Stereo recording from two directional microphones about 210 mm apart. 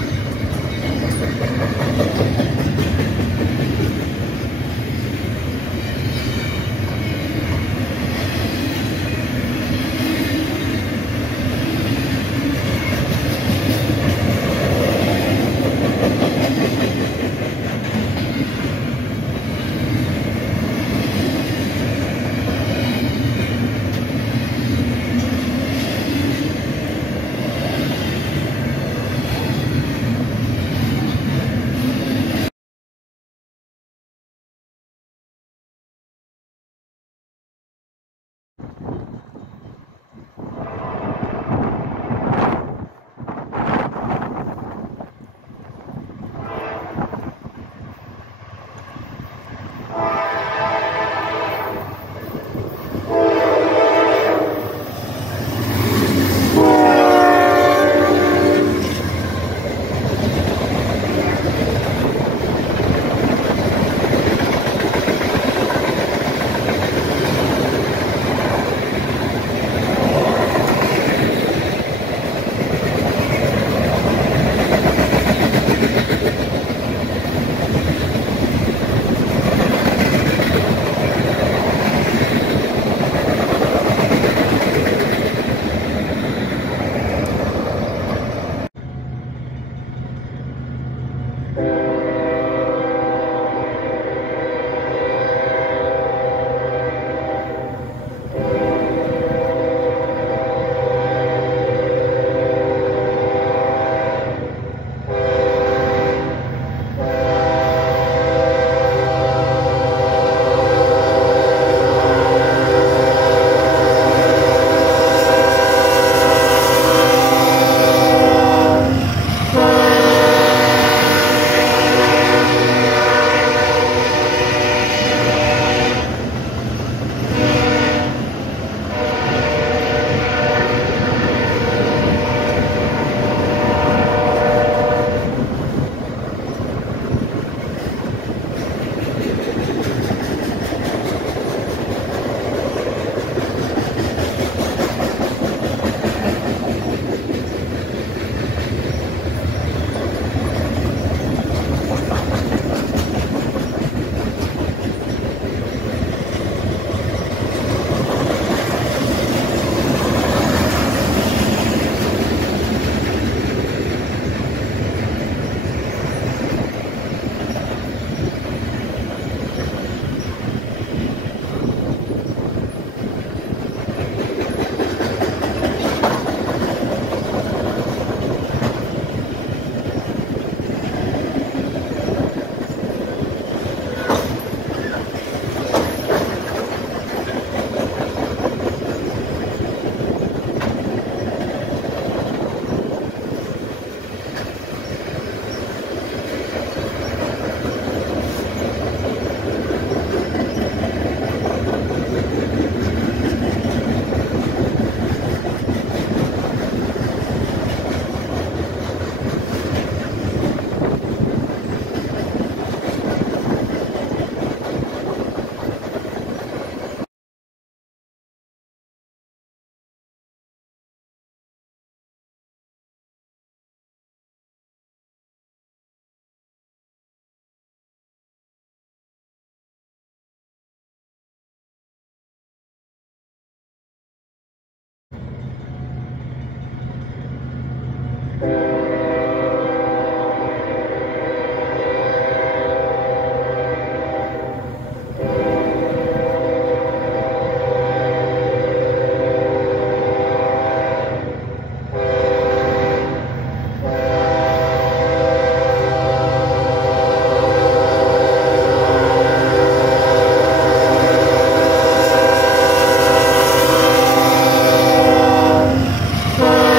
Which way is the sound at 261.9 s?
15° left (ahead or behind).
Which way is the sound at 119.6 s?
10° left (ahead or behind).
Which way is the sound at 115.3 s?
15° left (ahead or behind).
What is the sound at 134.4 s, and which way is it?
Train, 20° right (ahead or behind).